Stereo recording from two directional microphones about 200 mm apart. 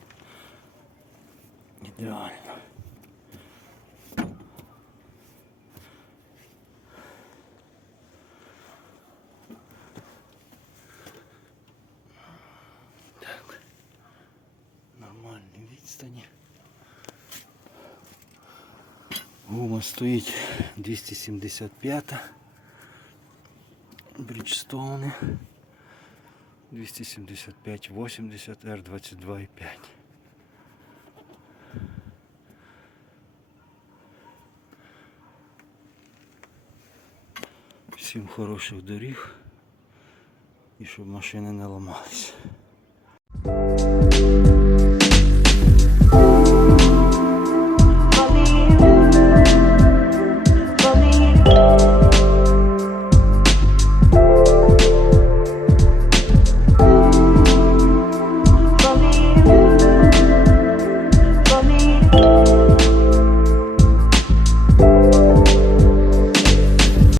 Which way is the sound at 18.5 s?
15° right (ahead or behind).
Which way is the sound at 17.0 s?
55° left (ahead or behind).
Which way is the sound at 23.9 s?
20° right (ahead or behind).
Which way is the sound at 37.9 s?
5° right (ahead or behind).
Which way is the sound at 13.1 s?
Centre (ahead or behind).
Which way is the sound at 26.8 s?
Centre (ahead or behind).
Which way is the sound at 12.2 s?
Centre (ahead or behind).